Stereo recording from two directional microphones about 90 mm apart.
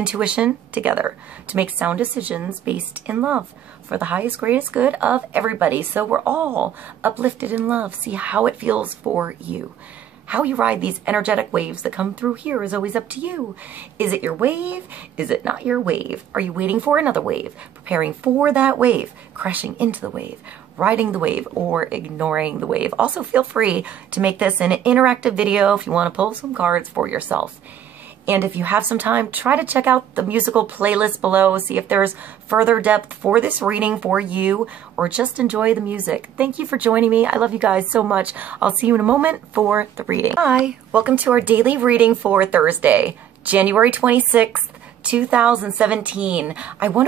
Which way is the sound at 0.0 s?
10° right (ahead or behind).